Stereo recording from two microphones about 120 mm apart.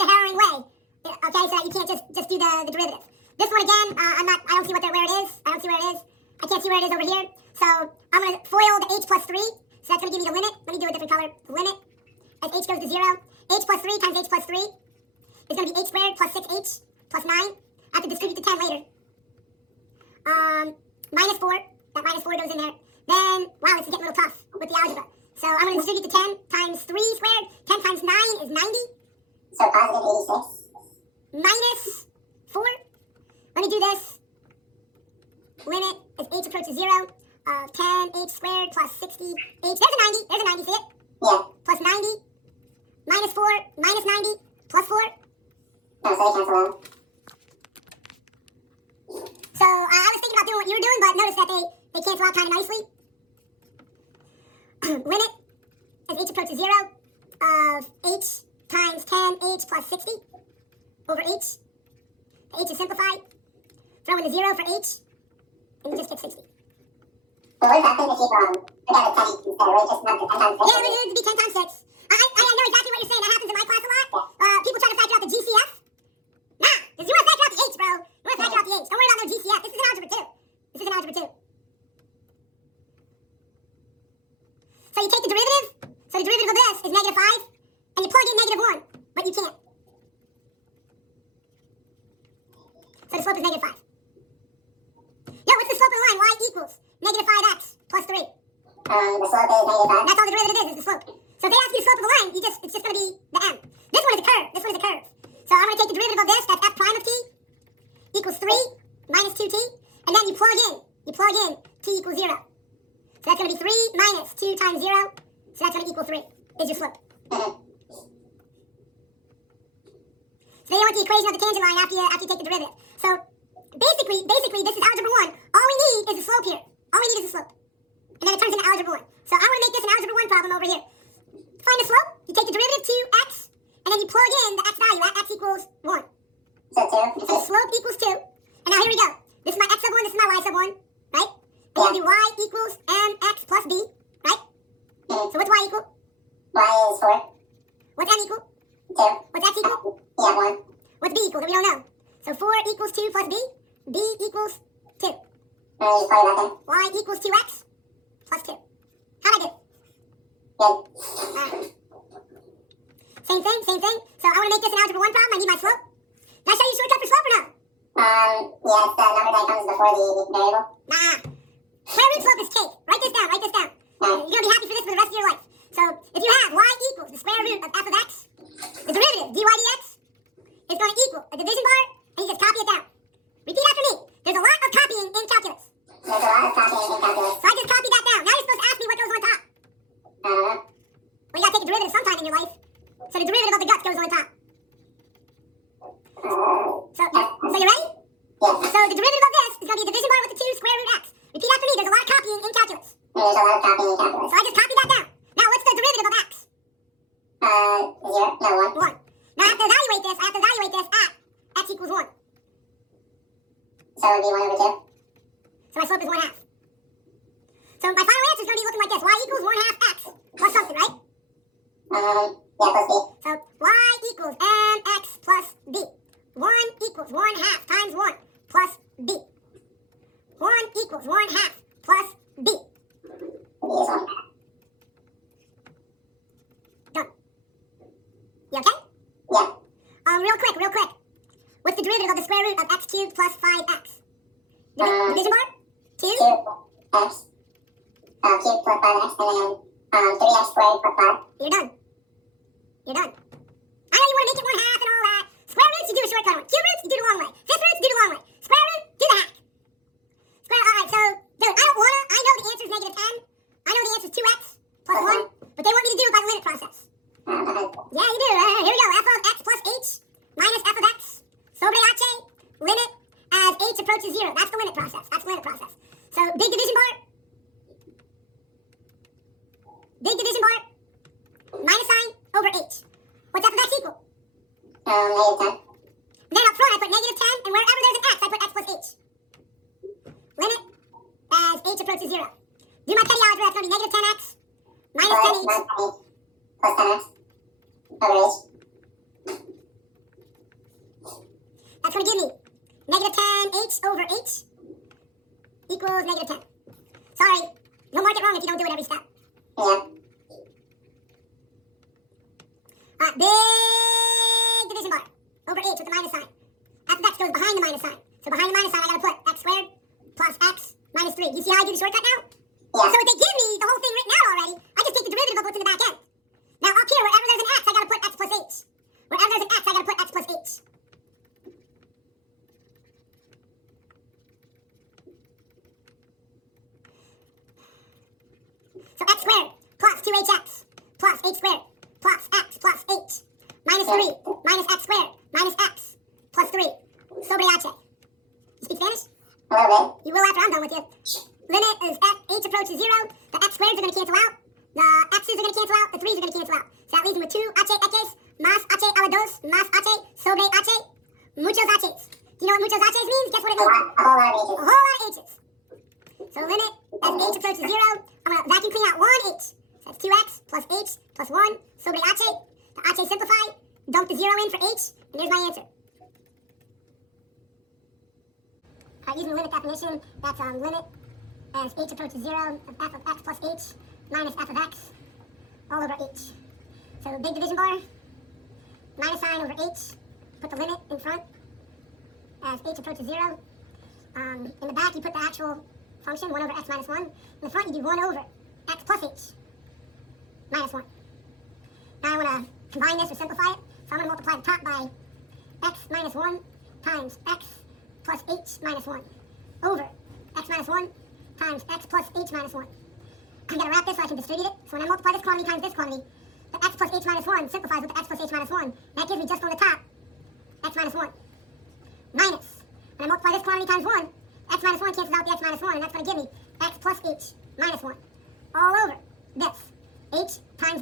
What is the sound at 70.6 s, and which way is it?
Speech, 25° right (ahead or behind).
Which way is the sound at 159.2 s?
20° right (ahead or behind).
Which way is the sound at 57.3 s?
20° right (ahead or behind).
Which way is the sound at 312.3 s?
20° right (ahead or behind).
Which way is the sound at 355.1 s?
25° right (ahead or behind).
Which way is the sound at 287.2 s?
20° right (ahead or behind).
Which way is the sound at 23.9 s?
20° right (ahead or behind).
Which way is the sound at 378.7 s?
25° right (ahead or behind).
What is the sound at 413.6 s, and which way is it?
A woman's voice, 25° right (ahead or behind).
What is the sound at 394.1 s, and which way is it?
A woman's voice, 25° right (ahead or behind).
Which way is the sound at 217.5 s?
15° right (ahead or behind).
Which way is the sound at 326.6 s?
20° right (ahead or behind).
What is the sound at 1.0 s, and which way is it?
Speech, 20° right (ahead or behind).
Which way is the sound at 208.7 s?
20° right (ahead or behind).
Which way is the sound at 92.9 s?
20° right (ahead or behind).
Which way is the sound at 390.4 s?
30° right (ahead or behind).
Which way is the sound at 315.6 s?
20° right (ahead or behind).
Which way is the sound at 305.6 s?
20° right (ahead or behind).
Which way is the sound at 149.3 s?
15° right (ahead or behind).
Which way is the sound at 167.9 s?
40° right (ahead or behind).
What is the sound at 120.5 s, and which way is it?
A child's voice, 20° right (ahead or behind).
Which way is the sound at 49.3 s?
20° right (ahead or behind).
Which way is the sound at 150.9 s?
20° right (ahead or behind).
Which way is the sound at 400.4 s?
30° right (ahead or behind).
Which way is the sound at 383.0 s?
30° right (ahead or behind).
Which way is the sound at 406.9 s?
30° right (ahead or behind).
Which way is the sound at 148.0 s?
20° right (ahead or behind).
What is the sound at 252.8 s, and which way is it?
Speech, 20° right (ahead or behind).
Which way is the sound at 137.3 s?
20° right (ahead or behind).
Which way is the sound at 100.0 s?
20° right (ahead or behind).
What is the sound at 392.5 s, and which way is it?
A woman's voice, 25° right (ahead or behind).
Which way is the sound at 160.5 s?
35° right (ahead or behind).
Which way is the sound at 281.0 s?
20° right (ahead or behind).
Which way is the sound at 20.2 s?
20° right (ahead or behind).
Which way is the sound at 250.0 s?
40° right (ahead or behind).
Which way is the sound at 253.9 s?
20° right (ahead or behind).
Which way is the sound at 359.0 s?
20° right (ahead or behind).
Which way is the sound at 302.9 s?
20° right (ahead or behind).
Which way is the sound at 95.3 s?
20° right (ahead or behind).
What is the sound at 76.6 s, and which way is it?
Dog, 20° right (ahead or behind).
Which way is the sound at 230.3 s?
20° right (ahead or behind).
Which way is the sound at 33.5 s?
20° right (ahead or behind).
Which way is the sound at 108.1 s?
20° right (ahead or behind).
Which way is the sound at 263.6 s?
20° right (ahead or behind).